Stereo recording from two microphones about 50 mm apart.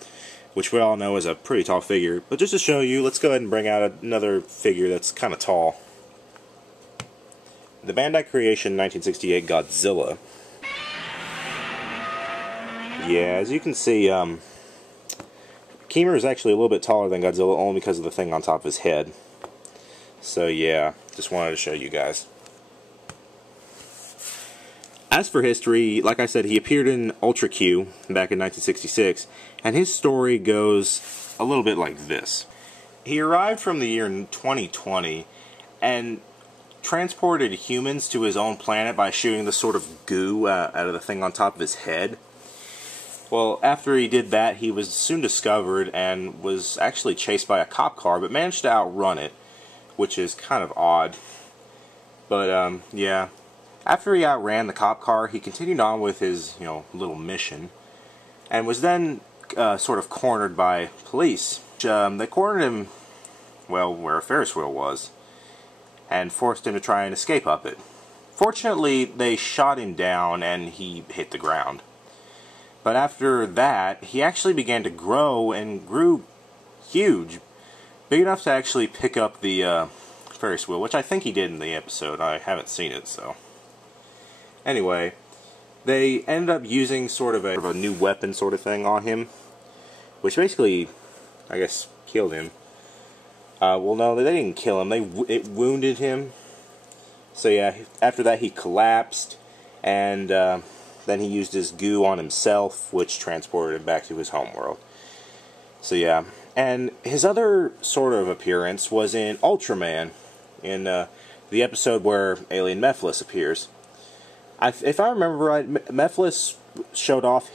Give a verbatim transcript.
which we all know is a pretty tall figure. But just to show you, let's go ahead and bring out another figure that's kind of tall. The Bandai Creation nineteen sixty-eight Godzilla. Yeah, as you can see, um, Keemer is actually a little bit taller than Godzilla, only because of the thing on top of his head. So yeah, just wanted to show you guys. As for history, like I said, he appeared in Ultra Q back in nineteen sixty-six, and his story goes a little bit like this. He arrived from the year twenty twenty and transported humans to his own planet by shooting the sort of goo uh, out of the thing on top of his head. Well, after he did that, he was soon discovered and was actually chased by a cop car, but managed to outrun it, which is kind of odd. But, um, yeah. After he outran the cop car, he continued on with his, you know, little mission, and was then uh, sort of cornered by police. Um, they cornered him, well, where a Ferris wheel was, and forced him to try and escape up it. Fortunately, they shot him down, and he hit the ground. But after that, he actually began to grow, and grew huge, big enough to actually pick up the uh, Ferris wheel, which I think he did in the episode. I haven't seen it, so... Anyway, they ended up using sort of a, sort of a new weapon sort of thing on him, which basically, I guess, killed him. Uh, well, no, they didn't kill him. They it wounded him. So yeah, after that he collapsed, and uh, then he used his goo on himself, which transported him back to his homeworld. So yeah, and his other sort of appearance was in Ultraman, in uh, the episode where Alien Mephiles appears. I, if I remember right, Mephiles showed off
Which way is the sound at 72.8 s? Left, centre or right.
Left.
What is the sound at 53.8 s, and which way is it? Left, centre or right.
Speech, centre.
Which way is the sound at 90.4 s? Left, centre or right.
Left.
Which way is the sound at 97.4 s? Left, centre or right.
Left.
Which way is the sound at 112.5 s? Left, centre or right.
Centre.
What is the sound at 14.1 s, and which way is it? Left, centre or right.
Speech, centre.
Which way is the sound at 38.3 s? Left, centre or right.
Centre.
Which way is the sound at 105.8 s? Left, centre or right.
Centre.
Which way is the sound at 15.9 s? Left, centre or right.
Centre.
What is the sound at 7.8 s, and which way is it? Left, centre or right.
A man's voice, left.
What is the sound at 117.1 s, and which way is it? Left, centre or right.
Speech, centre.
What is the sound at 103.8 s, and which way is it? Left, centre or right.
Speech, left.